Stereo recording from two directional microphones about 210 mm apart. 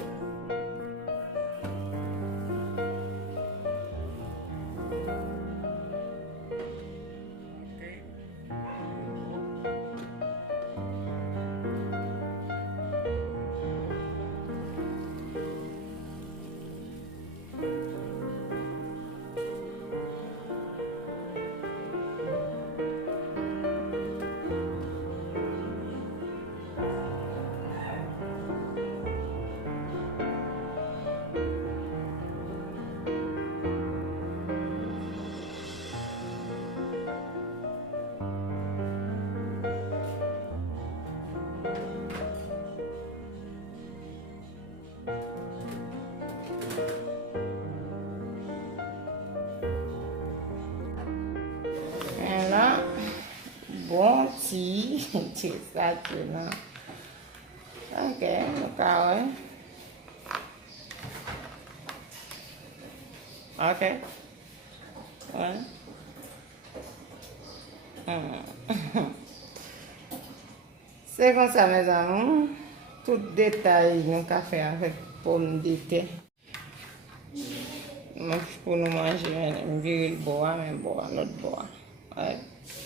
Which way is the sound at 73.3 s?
40° right (ahead or behind).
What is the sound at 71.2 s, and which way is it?
Speech, 40° right (ahead or behind).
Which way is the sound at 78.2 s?
35° right (ahead or behind).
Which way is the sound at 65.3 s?
30° right (ahead or behind).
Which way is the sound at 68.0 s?
35° right (ahead or behind).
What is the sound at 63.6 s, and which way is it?
Speech, 35° right (ahead or behind).